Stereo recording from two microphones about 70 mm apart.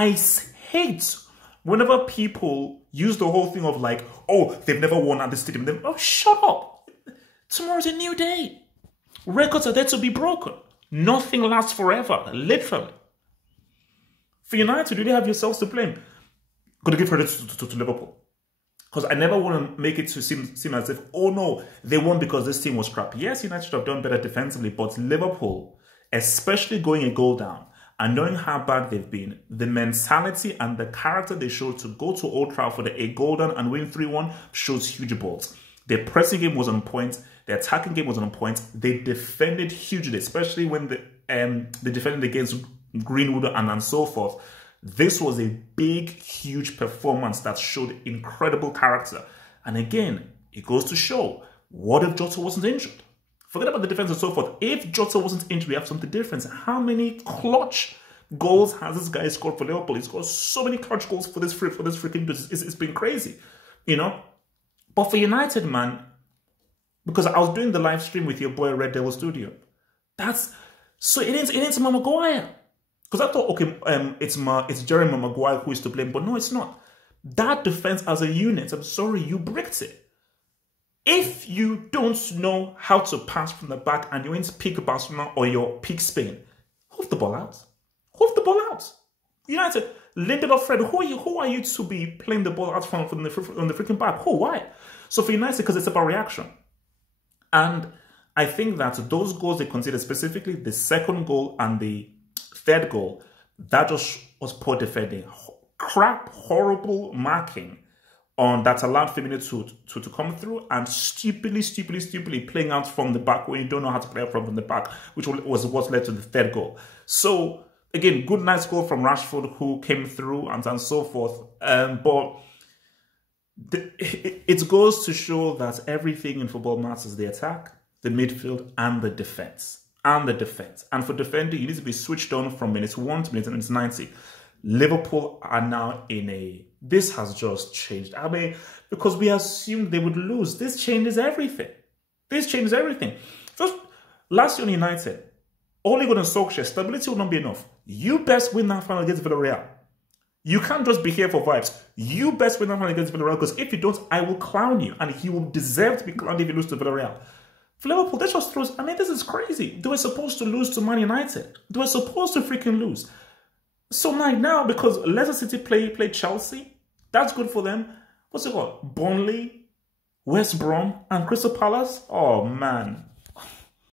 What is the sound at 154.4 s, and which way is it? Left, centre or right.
Speech, left.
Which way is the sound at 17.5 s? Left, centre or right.
Left.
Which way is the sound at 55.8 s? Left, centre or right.
Left.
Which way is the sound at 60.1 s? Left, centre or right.
Left.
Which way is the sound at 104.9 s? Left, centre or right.
Left.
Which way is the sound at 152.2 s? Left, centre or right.
Left.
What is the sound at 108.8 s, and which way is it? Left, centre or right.
Speech, left.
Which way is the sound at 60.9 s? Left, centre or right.
Centre.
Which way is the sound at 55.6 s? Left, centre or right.
Centre.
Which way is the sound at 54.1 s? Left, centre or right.
Left.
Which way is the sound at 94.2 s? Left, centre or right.
Centre.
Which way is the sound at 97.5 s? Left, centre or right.
Left.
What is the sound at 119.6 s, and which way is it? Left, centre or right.
Speech, left.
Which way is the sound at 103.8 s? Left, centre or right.
Left.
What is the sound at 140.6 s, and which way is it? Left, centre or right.
Speech, left.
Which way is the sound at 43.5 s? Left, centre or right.
Left.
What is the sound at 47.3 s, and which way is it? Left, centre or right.
Speech, left.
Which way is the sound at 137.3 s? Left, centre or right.
Left.